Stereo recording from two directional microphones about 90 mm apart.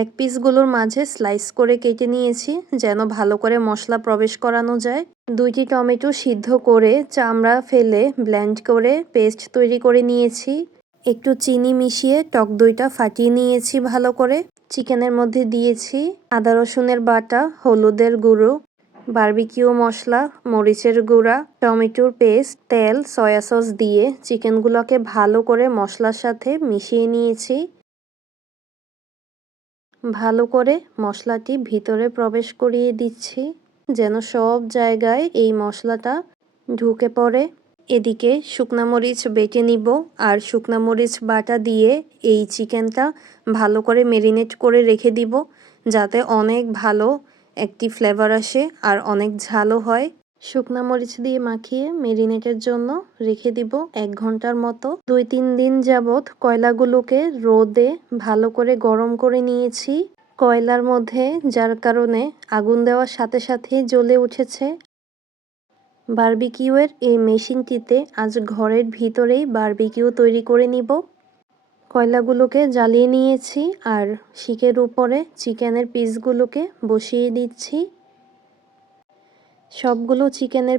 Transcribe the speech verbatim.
এক পিসগুলোর মাঝে স্লাইস করে কেটে নিয়েছি যেন ভালো করে মশলা প্রবেশ করানো যায়। দুইটি টমেটো সিদ্ধ করে চামড়া ফেলে ব্লেন্ড করে পেস্ট তৈরি করে নিয়েছি। একটু চিনি মিশিয়ে টক দইটা ফাটিয়ে নিয়েছি ভালো করে। চিকেনের মধ্যে দিয়েছি আদা রসুনের বাটা, হলুদের গুঁড়ো, বারবিকিউ মশলা, মরিচের গুঁড়া, টমেটোর পেস্ট, তেল, সয়া সস দিয়ে চিকেনগুলোকে ভালো করে মশলার সাথে মিশিয়ে নিয়েছি। ভালো করে মশলাটি ভিতরে প্রবেশ করিয়ে দিচ্ছি যেন সব জায়গায় এই মশলাটা ঢুকে পড়ে। এদিকে শুকনা মরিচ বেটে নিব আর শুকনা মরিচ বাটা দিয়ে এই চিকেনটা ভালো করে মেরিনেট করে রেখে দিব যাতে অনেক ভালো একটি ফ্লেভার আসে আর অনেক ঝালও হয়। শুকনা মরিচ দিয়ে মাখিয়ে মেরিনেটের জন্য রেখে দিব এক ঘন্টার মতো। দুই তিন দিন যাবত কয়লাগুলোকে রোদে ভালো করে গরম করে নিয়েছি কয়লার মধ্যে, যার কারণে আগুন দেওয়ার সাথে সাথে জ্বলে উঠেছে। বারবিকিউয়ের এই মেশিনটিতে আজ ঘরের ভিতরেই বারবিকিউ তৈরি করে নিব। কয়লাগুলোকে জ্বালিয়ে নিয়েছি আর শিকের উপরে চিকেনের পিসগুলোকে বসিয়ে দিচ্ছি। সবগুলো চিকেনের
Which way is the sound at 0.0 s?
45° right (ahead or behind).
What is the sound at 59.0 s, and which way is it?
Speech, 35° right (ahead or behind).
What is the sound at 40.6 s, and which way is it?
Speech, 40° right (ahead or behind).